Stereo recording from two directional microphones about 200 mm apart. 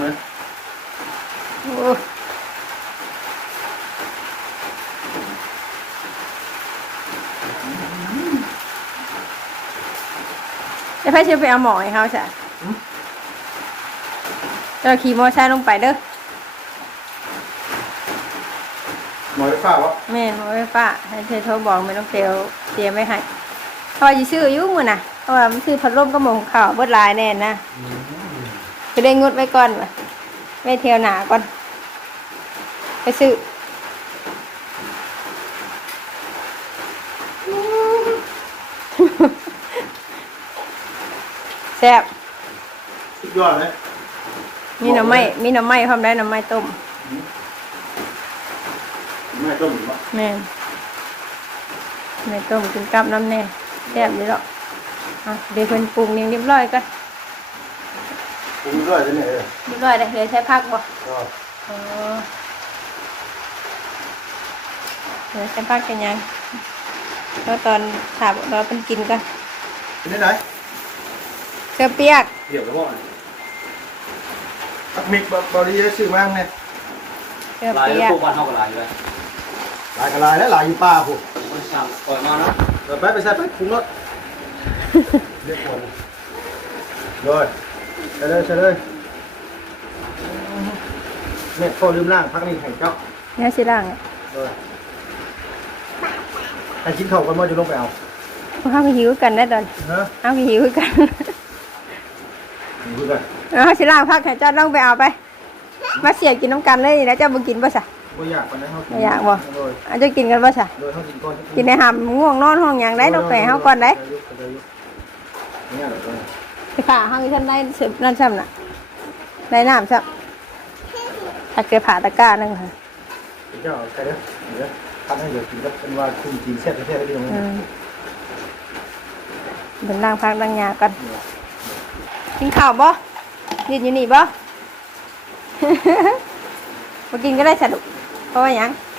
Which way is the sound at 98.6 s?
5° left (ahead or behind).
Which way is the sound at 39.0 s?
Centre (ahead or behind).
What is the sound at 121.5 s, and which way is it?
Speech, 5° left (ahead or behind).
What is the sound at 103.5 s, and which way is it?
A woman's voice, 5° left (ahead or behind).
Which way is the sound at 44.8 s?
5° left (ahead or behind).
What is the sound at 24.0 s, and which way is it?
Speech, centre (ahead or behind).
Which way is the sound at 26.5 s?
5° left (ahead or behind).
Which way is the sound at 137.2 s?
Centre (ahead or behind).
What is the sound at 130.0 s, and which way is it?
Speech, 10° left (ahead or behind).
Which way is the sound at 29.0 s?
Centre (ahead or behind).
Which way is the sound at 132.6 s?
5° right (ahead or behind).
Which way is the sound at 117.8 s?
20° left (ahead or behind).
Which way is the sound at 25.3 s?
15° left (ahead or behind).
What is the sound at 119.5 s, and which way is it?
Speech, 15° left (ahead or behind).